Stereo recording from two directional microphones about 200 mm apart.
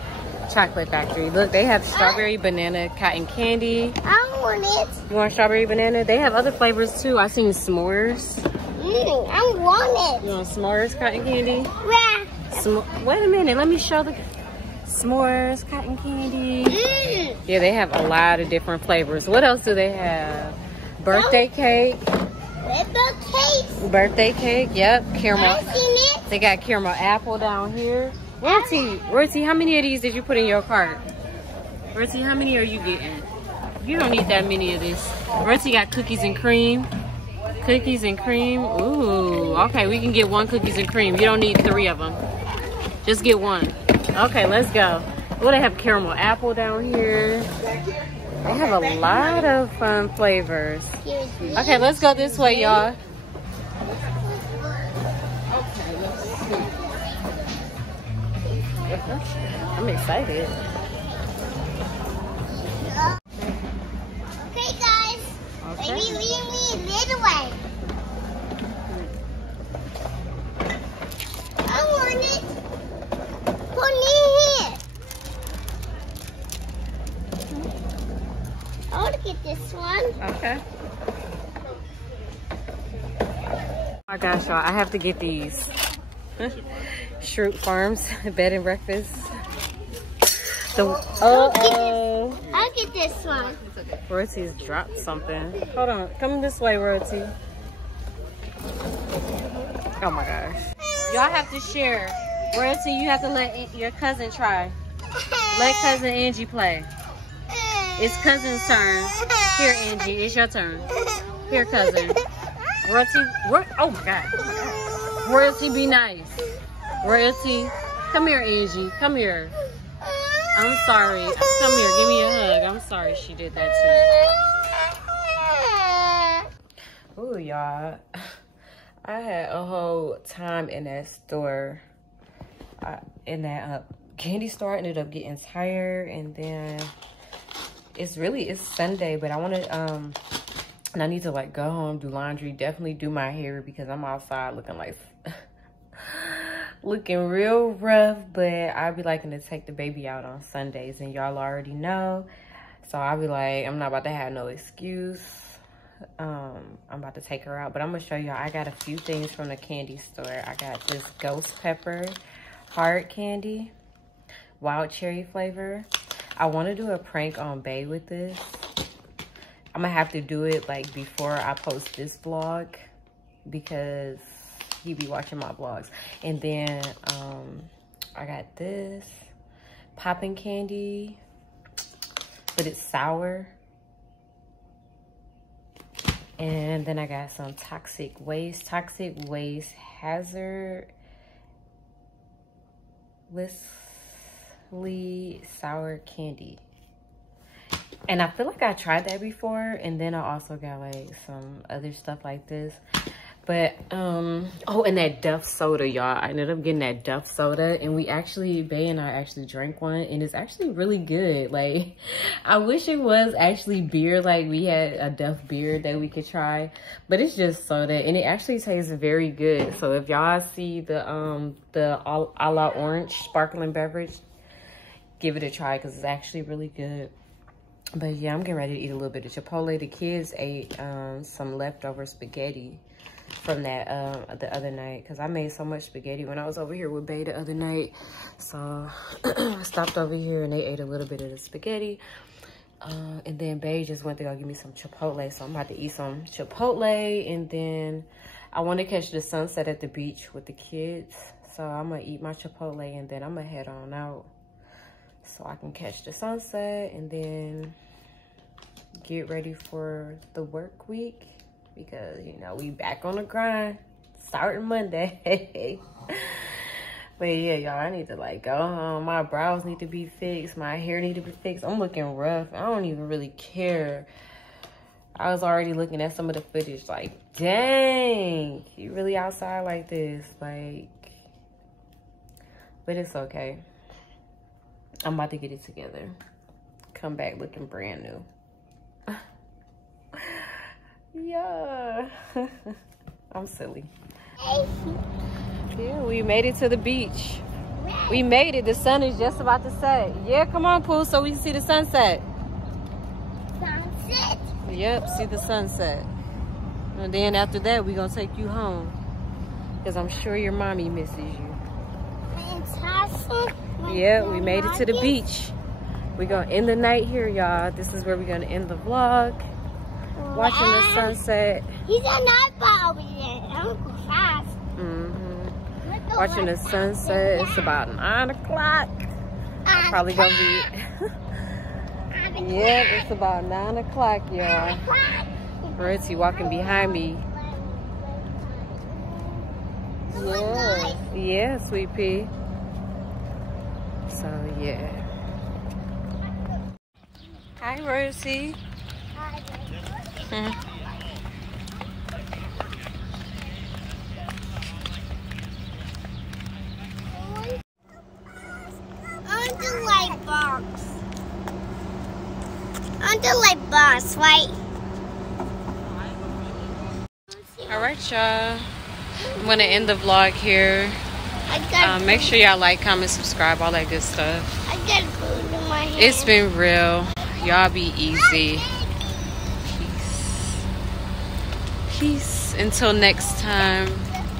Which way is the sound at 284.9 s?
10° left (ahead or behind).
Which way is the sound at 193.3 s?
5° left (ahead or behind).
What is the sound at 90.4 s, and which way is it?
Jingle bell, 5° left (ahead or behind).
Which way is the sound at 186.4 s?
5° left (ahead or behind).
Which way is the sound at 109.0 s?
Centre (ahead or behind).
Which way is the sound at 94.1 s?
10° left (ahead or behind).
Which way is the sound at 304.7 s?
5° right (ahead or behind).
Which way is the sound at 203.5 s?
5° left (ahead or behind).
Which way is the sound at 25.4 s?
25° left (ahead or behind).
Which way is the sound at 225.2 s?
10° left (ahead or behind).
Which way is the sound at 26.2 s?
Centre (ahead or behind).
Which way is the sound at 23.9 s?
5° left (ahead or behind).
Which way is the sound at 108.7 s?
15° right (ahead or behind).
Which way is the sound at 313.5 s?
10° left (ahead or behind).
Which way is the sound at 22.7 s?
30° left (ahead or behind).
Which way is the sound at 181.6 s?
10° left (ahead or behind).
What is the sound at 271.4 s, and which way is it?
A woman's voice, 10° left (ahead or behind).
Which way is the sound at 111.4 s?
20° right (ahead or behind).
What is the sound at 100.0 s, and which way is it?
Speech, 10° left (ahead or behind).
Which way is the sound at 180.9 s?
5° left (ahead or behind).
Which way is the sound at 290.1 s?
10° left (ahead or behind).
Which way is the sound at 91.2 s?
20° left (ahead or behind).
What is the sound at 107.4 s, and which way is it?
Music, centre (ahead or behind).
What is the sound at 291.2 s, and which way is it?
A woman's voice, 10° left (ahead or behind).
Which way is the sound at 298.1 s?
Centre (ahead or behind).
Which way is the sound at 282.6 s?
10° left (ahead or behind).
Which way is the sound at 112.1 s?
Centre (ahead or behind).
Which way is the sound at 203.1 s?
10° left (ahead or behind).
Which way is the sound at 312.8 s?
25° left (ahead or behind).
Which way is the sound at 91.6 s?
30° left (ahead or behind).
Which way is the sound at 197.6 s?
25° left (ahead or behind).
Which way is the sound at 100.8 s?
Centre (ahead or behind).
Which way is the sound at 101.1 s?
15° right (ahead or behind).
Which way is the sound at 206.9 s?
10° left (ahead or behind).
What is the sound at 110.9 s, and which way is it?
Laughter, centre (ahead or behind).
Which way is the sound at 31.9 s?
10° right (ahead or behind).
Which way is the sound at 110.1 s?
20° right (ahead or behind).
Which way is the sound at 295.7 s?
5° left (ahead or behind).